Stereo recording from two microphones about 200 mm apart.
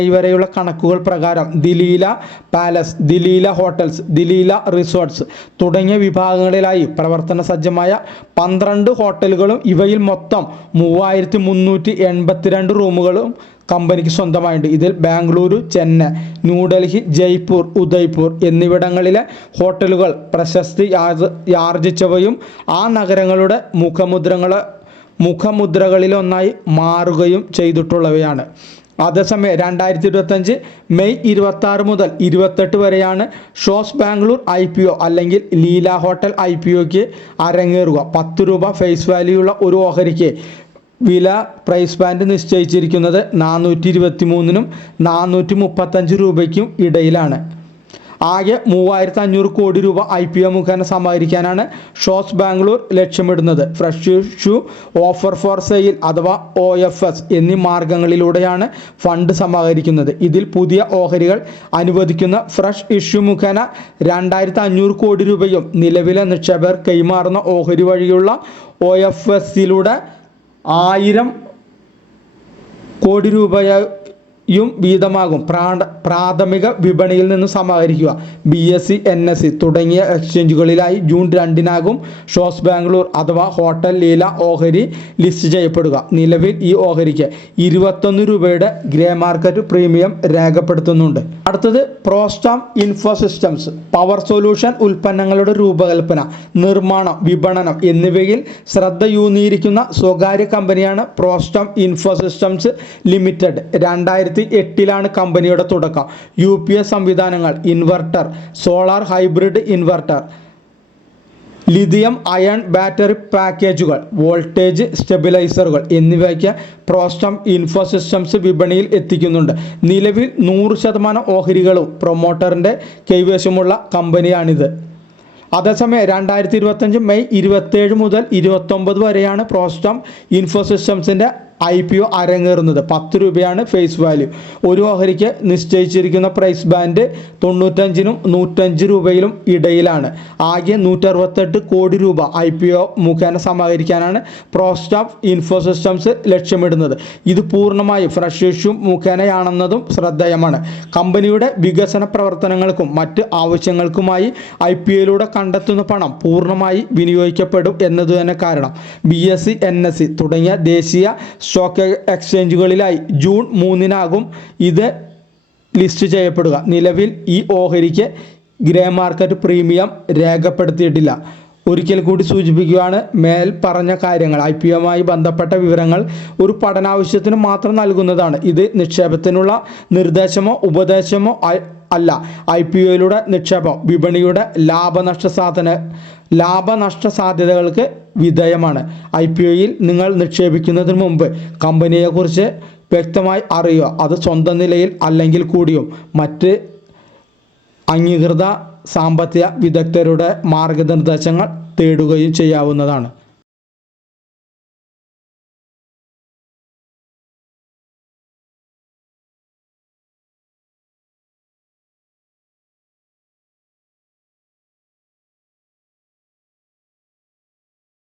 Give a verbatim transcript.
വരെയുള്ള കണക്കുകൾ പ്രകാരം ദിലീല പാലസ്, ദിലീല ഹോട്ടൽസ്, ദിലീല റിസോർട്ട്സ് തുടങ്ങിയ വിഭാഗങ്ങളിലായി പ്രവർത്തന സജ്ജമായ പന്ത്രണ്ട് ഹോട്ടലുകളും ഇവയിൽ മൊത്തം മൂവായിരത്തി മുന്നൂറ്റി എൺപത്തിരണ്ട് റൂമുകളും കമ്പനിക്ക് സ്വന്തമായിട്ടുണ്ട്. ഇതിൽ ബാംഗ്ലൂരു, ചെന്നൈ, ന്യൂഡൽഹി, ജയ്പൂർ, ഉദയ്പൂർ എന്നിവിടങ്ങളിലെ ഹോട്ടലുകൾ പ്രശസ്തി ആർജിച്ചവയും ആ നഗരങ്ങളുടെ മുഖമുദ്രങ്ങളെ മുഖമുദ്രകളിലൊന്നായി മാറുകയും ചെയ്തിട്ടുള്ളവയാണ്. അതേസമയം രണ്ടായിരത്തി ഇരുപത്തഞ്ച് മെയ് ഇരുപത്തി ആറ് മുതൽ ഇരുപത്തെട്ട് വരെയാണ് shows Bangalore I P O അല്ലെങ്കിൽ ലീല ഹോട്ടൽ ഐ പി ഒക്ക് അരങ്ങേറുക. പത്ത് രൂപ ഫേസ് വാല്യൂ ഉള്ള ഒരു ഓഹരിക്ക് വില പ്രൈസ് ബാൻഡ് നിശ്ചയിച്ചിരിക്കുന്നത് നാനൂറ്റി ഇരുപത്തി മൂന്നിനും നാനൂറ്റി മുപ്പത്തഞ്ച് രൂപയ്ക്കും ഇടയിലാണ്. ആകെ മൂവായിരത്തി അഞ്ഞൂറ് കോടി രൂപ ഐ പി ഒ മുഖേന സമാഹരിക്കാനാണ് ഷോസ് ബാംഗ്ലൂർ ലക്ഷ്യമിടുന്നത്. Fresh issue, offer for sale അഥവാ ഒ എഫ് എസ് എന്നീ മാർഗങ്ങളിലൂടെയാണ് ഫണ്ട് സമാഹരിക്കുന്നത്. ഇതിൽ പുതിയ ഓഹരികൾ അനുവദിക്കുന്ന ഫ്രഷ് ഇഷ്യൂ മുഖേന രണ്ടായിരത്തി അഞ്ഞൂറ് കോടി രൂപയും നിലവിലെ നിക്ഷേപകർ കൈമാറുന്ന ഓഹരി വഴിയുള്ള ഒ എഫ് എസിലൂടെ ആയിരം കോടി രൂപയും വീതമാകും പ്രാഥമിക വിപണിയിൽ നിന്ന് സമാഹരിക്കുക. B S C, N S C തുടങ്ങിയ എക്സ്ചേഞ്ചുകളിലായി ജൂൺ രണ്ടിനാകും ഷോസ് ബാംഗ്ലൂർ അഥവാ ഹോട്ടൽ ലീല ഓഹരി ലിസ്റ്റ് ചെയ്യപ്പെടുക. നിലവിൽ ഈ ഓഹരിക്ക് ഇരുപത്തൊന്ന് രൂപയുടെ ഗ്രേ മാർക്കറ്റ് പ്രീമിയം രേഖപ്പെടുത്തുന്നുണ്ട്. അടുത്തത് പ്രോസ്റ്റാം ഇൻഫോസിസ്റ്റംസ്. പവർ സൊല്യൂഷൻ ഉൽപ്പന്നങ്ങളുടെ രൂപകൽപ്പന, നിർമ്മാണം, വിപണനം എന്നിവയിൽ ശ്രദ്ധയൂന്നിയിരിക്കുന്ന സ്വകാര്യ കമ്പനിയാണ് പ്രോസ്റ്റാം ഇൻഫോസിസ്റ്റംസ് ലിമിറ്റഡ്. രണ്ടായിരത്തി എട്ടിലാണ് കമ്പനിയുടെ തുടക്കം. യു പി എസ് സംവിധാനങ്ങൾ, inverter, solar hybrid inverter, lithium ion battery പാക്കേജുകൾ, വോൾട്ടേജ് സ്റ്റെബിലൈസറുകൾ എന്നിവയ്ക്ക് പ്രോസ്റ്റാം ഇൻഫോസിസ്റ്റംസ് വിപണിയിൽ എത്തിക്കുന്നുണ്ട്. നിലവിൽ നൂറ് ശതമാനം ഓഹരികളും പ്രൊമോട്ടറിൻ്റെ കൈവശമുള്ള കമ്പനിയാണിത്. അതേസമയം രണ്ടായിരത്തി ഇരുപത്തഞ്ച് മെയ് ഇരുപത്തേഴ് മുതൽ ഇരുപത്തൊമ്പത് വരെയാണ് പ്രോസ്റ്റാം ഇൻഫോസിസ്റ്റംസിൻ്റെ ഐ പി ഒ അരങ്ങേറുന്നത്. പത്ത് രൂപയാണ് ഫേസ് വാല്യൂ. ഒരു ഓഹരിക്ക് നിശ്ചയിച്ചിരിക്കുന്ന പ്രൈസ് ബാൻഡ് തൊണ്ണൂറ്റഞ്ചിനും നൂറ്റഞ്ച് രൂപയിലും ഇടയിലാണ്. ആകെ നൂറ്ററുപത്തെട്ട് കോടി രൂപ ഐ പി ഒ മുഖേന സമാഹരിക്കാനാണ് പ്രോസ്റ്റാം ഇൻഫോസിസ്റ്റംസ് ലക്ഷ്യമിടുന്നത്. ഇത് പൂർണ്ണമായും ഫ്രഷ് ഇഷ്യൂ മുഖേനയാണെന്നതും ശ്രദ്ധേയമാണ്. കമ്പനിയുടെ വികസന പ്രവർത്തനങ്ങൾക്കും മറ്റ് ആവശ്യങ്ങൾക്കുമായി ഐ പി ഒയിലൂടെ കണ്ടെത്തുന്ന പണം പൂർണ്ണമായി വിനിയോഗിക്കപ്പെടും എന്നതു തന്നെ കാരണം. B S C, N S C തുടങ്ങിയ ദേശീയ സ്റ്റോക്ക് എക്സ്ചേഞ്ചുകളിലായി ജൂൺ മൂന്നിനാകും ഇത് ലിസ്റ്റ് ചെയ്യപ്പെടുക. നിലവിൽ ഈ ഓഹരിക്ക് ഗ്രേ മാർക്കറ്റ് പ്രീമിയം രേഖപ്പെടുത്തിയിട്ടില്ല. ഒരിക്കൽ കൂടി സൂചിപ്പിക്കുകയാണ്, മേൽ പറഞ്ഞ കാര്യങ്ങൾ ഐ പി ഒയുമായി ബന്ധപ്പെട്ട വിവരങ്ങൾ ഒരു പഠനാവശ്യത്തിന് മാത്രം നൽകുന്നതാണ്. ഇത് നിക്ഷേപത്തിനുള്ള നിർദ്ദേശമോ ഉപദേശമോ അല്ല. ഐ പി ഒയിലൂടെ നിക്ഷേപം വിപണിയുടെ ലാഭനഷ്ട സാധന ലാഭനഷ്ട സാധ്യതകൾക്ക് വിധേയമാണ്. ഐ പി ഒയിൽ നിങ്ങൾ നിക്ഷേപിക്കുന്നതിന് മുമ്പ് കമ്പനിയെക്കുറിച്ച് വ്യക്തമായി അറിയുക. അത് സ്വന്തം നിലയിൽ അല്ലെങ്കിൽ കൂടിയും മറ്റ് അംഗീകൃത സാമ്പത്തിക വിദഗ്ധരുടെ മാർഗനിർദ്ദേശങ്ങൾ തേടുകയും ചെയ്യാവുന്നതാണ്.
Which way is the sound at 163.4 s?
45° left (ahead or behind).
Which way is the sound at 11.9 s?
25° left (ahead or behind).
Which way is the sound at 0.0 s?
25° left (ahead or behind).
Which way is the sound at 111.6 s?
25° left (ahead or behind).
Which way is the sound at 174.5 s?
25° left (ahead or behind).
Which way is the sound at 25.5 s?
45° left (ahead or behind).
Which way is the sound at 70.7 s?
5° left (ahead or behind).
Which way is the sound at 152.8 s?
30° left (ahead or behind).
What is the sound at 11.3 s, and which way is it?
Speech, 40° left (ahead or behind).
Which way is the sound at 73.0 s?
20° left (ahead or behind).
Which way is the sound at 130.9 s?
25° left (ahead or behind).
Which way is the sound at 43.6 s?
25° left (ahead or behind).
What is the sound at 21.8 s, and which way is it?
Speech, 30° left (ahead or behind).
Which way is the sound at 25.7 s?
25° left (ahead or behind).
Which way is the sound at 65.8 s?
25° left (ahead or behind).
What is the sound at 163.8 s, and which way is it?
Speech, 30° left (ahead or behind).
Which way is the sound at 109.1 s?
25° left (ahead or behind).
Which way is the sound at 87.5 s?
25° left (ahead or behind).